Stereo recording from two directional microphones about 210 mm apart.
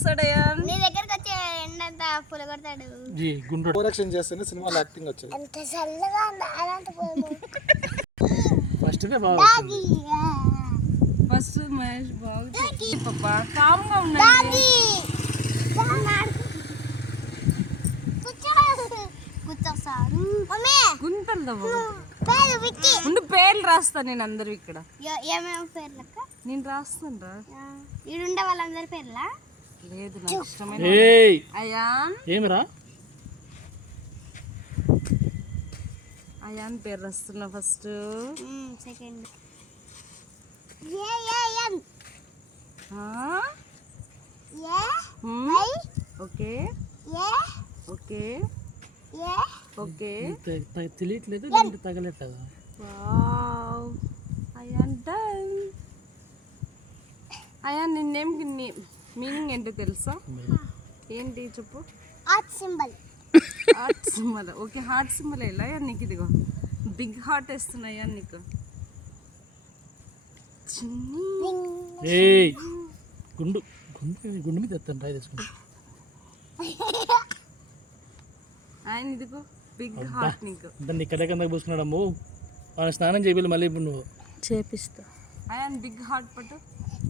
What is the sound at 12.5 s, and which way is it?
A child's voice, 20° right (ahead or behind).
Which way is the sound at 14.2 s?
10° left (ahead or behind).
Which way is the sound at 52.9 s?
20° right (ahead or behind).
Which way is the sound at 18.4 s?
20° left (ahead or behind).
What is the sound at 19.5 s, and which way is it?
Speech, 15° left (ahead or behind).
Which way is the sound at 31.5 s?
20° right (ahead or behind).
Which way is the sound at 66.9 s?
20° right (ahead or behind).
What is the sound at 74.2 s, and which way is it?
Speech, 45° right (ahead or behind).